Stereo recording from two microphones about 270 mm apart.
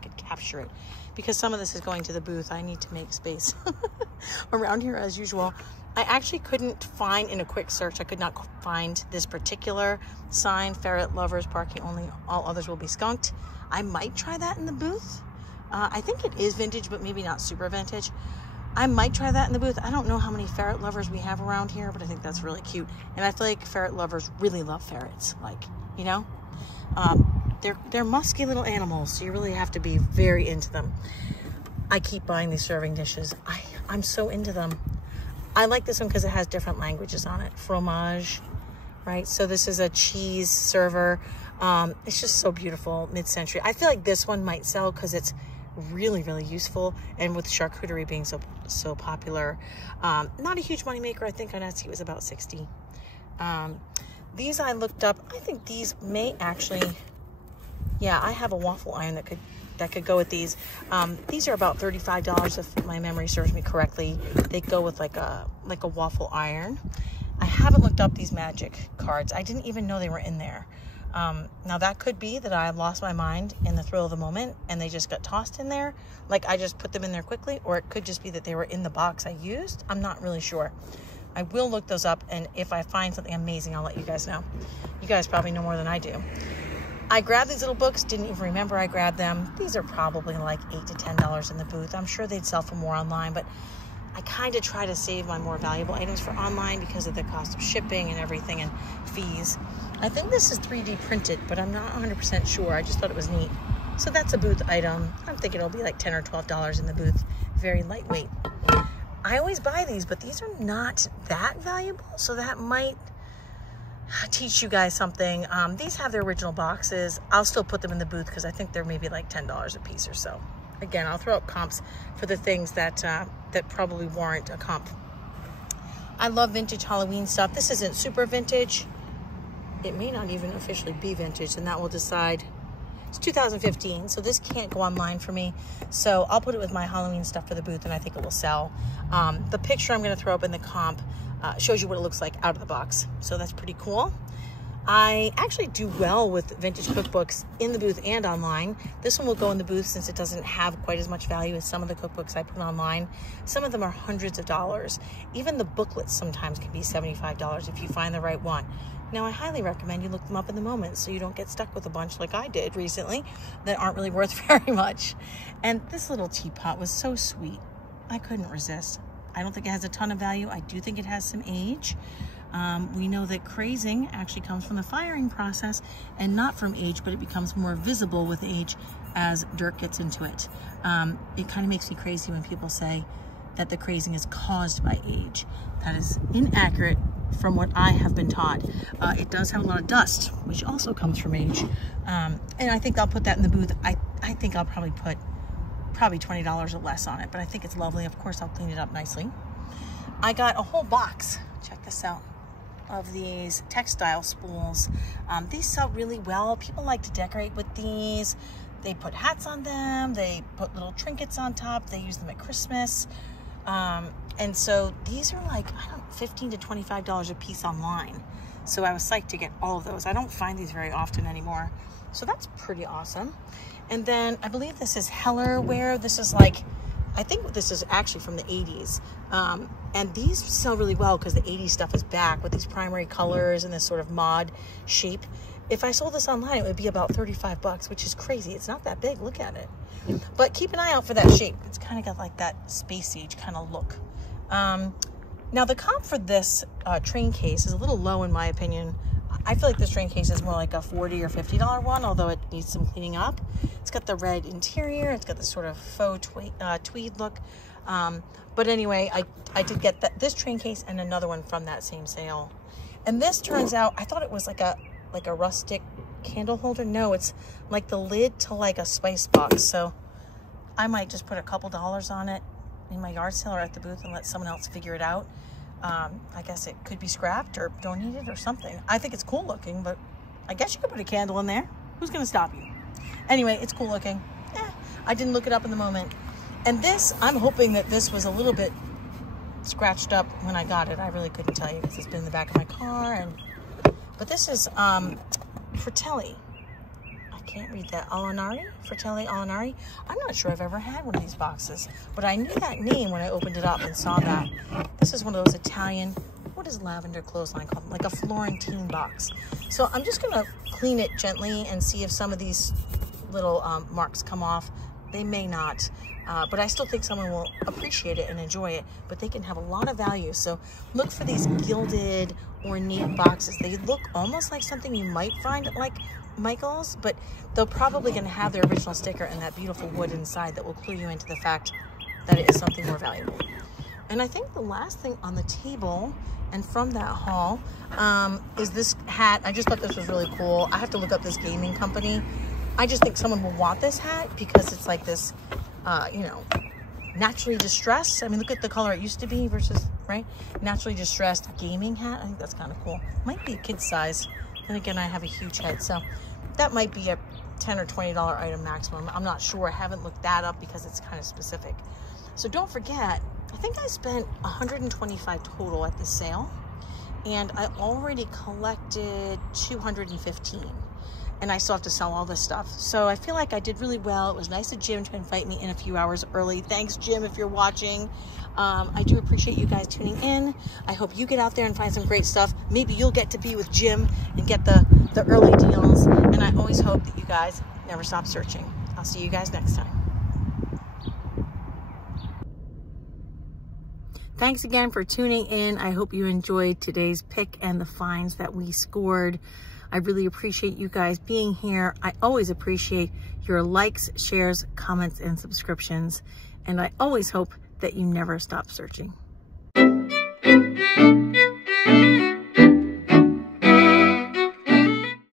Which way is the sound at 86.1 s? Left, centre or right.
Left.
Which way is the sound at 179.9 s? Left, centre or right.
Left.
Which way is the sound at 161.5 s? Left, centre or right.
Centre.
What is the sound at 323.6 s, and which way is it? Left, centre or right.
A woman's voice, centre.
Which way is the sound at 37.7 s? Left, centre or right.
Centre.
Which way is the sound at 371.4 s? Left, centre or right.
Centre.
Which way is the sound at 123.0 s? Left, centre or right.
Centre.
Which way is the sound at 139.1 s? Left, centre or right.
Centre.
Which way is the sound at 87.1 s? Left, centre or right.
Centre.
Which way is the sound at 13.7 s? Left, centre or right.
Centre.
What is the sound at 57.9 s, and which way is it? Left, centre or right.
Speech, centre.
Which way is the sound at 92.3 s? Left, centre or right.
Centre.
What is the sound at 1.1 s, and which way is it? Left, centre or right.
Speech, centre.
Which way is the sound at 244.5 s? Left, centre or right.
Centre.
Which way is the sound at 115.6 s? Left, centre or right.
Centre.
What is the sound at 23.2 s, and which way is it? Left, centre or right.
Speech, centre.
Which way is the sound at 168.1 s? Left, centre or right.
Centre.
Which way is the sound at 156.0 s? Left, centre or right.
Centre.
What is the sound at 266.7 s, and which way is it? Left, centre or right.
A woman's voice, centre.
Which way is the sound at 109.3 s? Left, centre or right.
Centre.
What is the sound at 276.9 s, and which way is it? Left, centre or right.
A woman's voice, centre.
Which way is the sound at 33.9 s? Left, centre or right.
Centre.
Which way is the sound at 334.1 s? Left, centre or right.
Centre.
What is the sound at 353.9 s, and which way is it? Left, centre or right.
A woman's voice, centre.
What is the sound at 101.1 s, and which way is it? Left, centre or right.
Speech, centre.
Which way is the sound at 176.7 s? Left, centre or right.
Left.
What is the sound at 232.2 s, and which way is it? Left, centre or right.
Speech, centre.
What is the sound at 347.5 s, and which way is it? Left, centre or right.
A woman's voice, centre.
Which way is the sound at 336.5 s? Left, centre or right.
Centre.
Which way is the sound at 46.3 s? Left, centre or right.
Centre.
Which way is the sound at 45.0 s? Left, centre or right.
Centre.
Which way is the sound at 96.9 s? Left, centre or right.
Centre.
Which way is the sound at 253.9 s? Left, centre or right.
Centre.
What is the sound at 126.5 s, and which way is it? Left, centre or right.
Speech, centre.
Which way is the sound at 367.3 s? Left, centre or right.
Centre.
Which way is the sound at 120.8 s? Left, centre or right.
Centre.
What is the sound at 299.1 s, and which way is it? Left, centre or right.
Speech, centre.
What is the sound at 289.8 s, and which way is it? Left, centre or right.
Speech, centre.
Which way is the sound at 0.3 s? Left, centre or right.
Centre.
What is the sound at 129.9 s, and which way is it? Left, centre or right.
Speech, centre.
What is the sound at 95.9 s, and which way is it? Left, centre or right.
Speech, left.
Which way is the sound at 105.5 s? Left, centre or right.
Centre.